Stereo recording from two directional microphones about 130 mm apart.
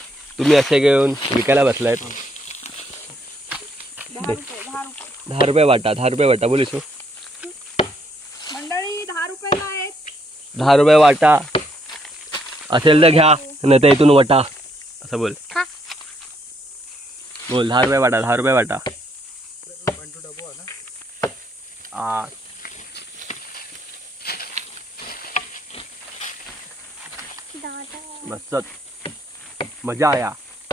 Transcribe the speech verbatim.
तुम्ही असे घेऊन विकायला बसलायत. दहा रुपये वाटा, दहा रुपये वाटा बोलिसो मंडळी, दहा रुपयाला आहेत. दहा रुपये वाटा असेल तर घ्या, नाही तर इथून वाटा असं बोल. बोल दहा रुपये वाटा, दहा रुपये वाटा. आ मस्त मजा आया.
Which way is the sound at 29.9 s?
25° right (ahead or behind).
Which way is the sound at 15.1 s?
Centre (ahead or behind).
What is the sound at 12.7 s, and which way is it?
Speech, 40° right (ahead or behind).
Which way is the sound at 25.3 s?
80° left.